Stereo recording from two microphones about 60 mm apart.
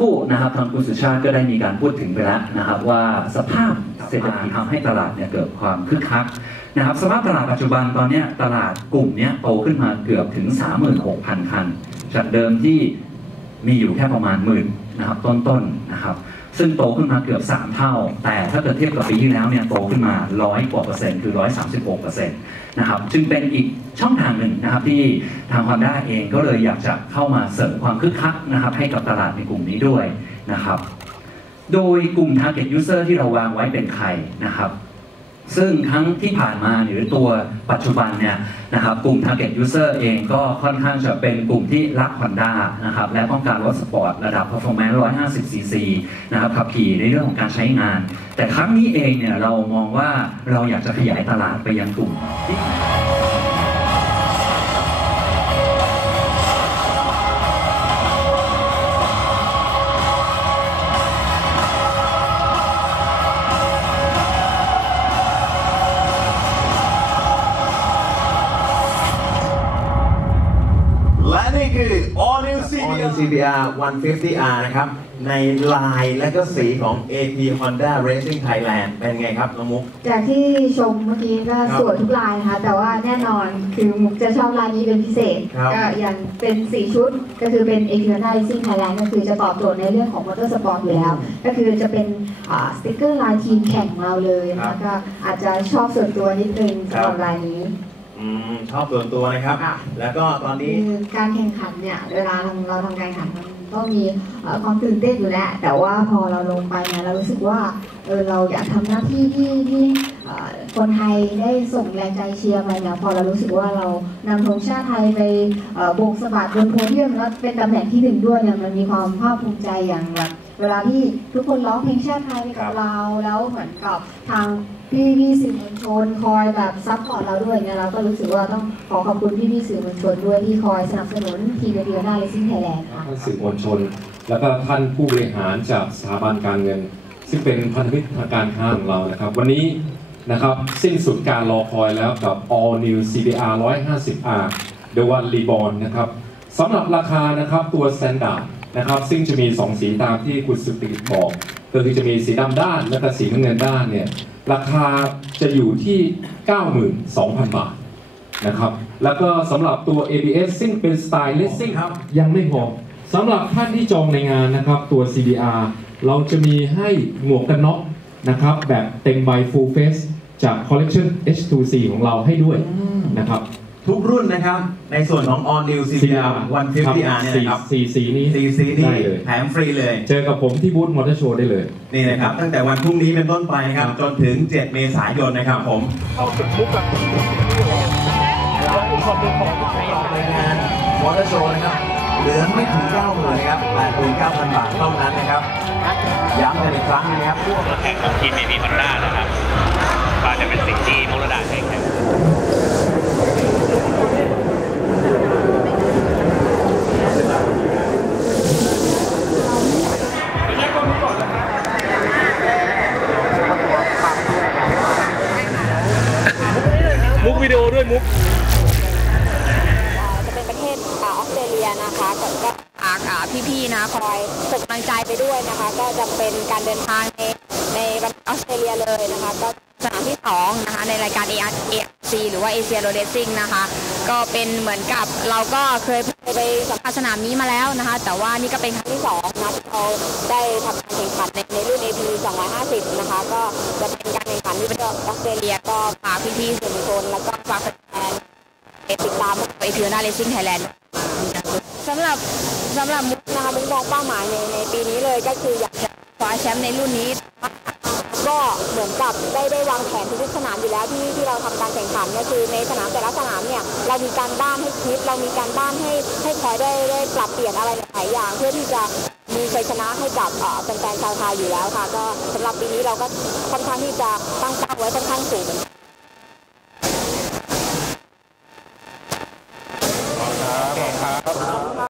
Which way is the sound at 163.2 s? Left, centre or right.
Right.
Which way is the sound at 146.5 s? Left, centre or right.
Right.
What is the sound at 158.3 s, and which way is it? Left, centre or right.
A man's voice, right.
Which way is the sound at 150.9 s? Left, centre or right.
Centre.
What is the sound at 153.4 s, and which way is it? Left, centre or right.
A man's voice, right.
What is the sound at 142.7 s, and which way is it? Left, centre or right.
A man's voice, right.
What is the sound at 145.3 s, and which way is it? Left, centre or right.
A man's voice, right.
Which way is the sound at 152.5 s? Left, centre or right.
Centre.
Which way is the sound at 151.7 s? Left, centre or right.
Right.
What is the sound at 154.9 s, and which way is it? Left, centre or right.
A man's voice, right.